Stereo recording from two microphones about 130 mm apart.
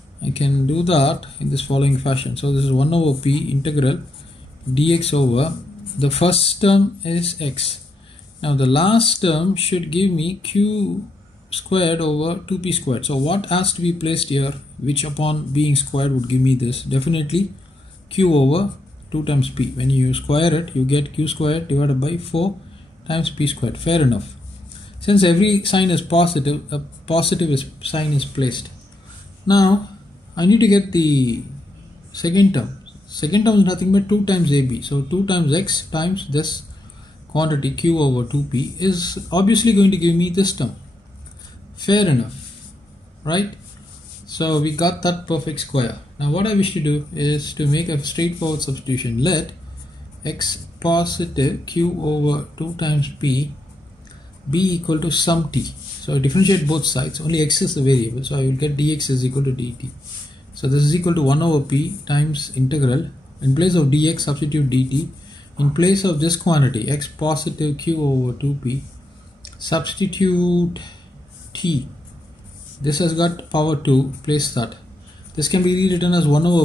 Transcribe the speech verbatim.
I can do that in this following fashion. So this is one over p integral dx over, the first term is x. Now the last term should give me q squared over two p squared. So what has to be placed here, which upon being squared would give me this? Definitely q over two times p. When you square it, you get q squared divided by four times p squared. Fair enough. Since every sign is positive, a positive is, sign is placed. Now I need to get the second term. Second term is nothing but two times ab. So two times x times this quantity q over two p is obviously going to give me this term. Fair enough, right? So we got that perfect square. Now what I wish to do is to make a straightforward substitution. Let x positive q over two times p be equal to sum t. So I differentiate both sides. Only x is the variable, so I will get dx is equal to dt. So this is equal to one over p times integral. In place of dx, substitute dt. In place of this quantity x positive q over two p, substitute t. This has got power two, place that. This can be rewritten as one over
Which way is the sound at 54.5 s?
35° left (ahead or behind).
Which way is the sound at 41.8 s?
35° left (ahead or behind).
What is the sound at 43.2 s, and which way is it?
Speech, 35° left (ahead or behind).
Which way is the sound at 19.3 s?
45° left (ahead or behind).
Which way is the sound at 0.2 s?
50° left (ahead or behind).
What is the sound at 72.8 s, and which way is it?
Speech, 35° left (ahead or behind).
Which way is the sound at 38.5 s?
30° left (ahead or behind).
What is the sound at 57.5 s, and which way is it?
Speech, 35° left (ahead or behind).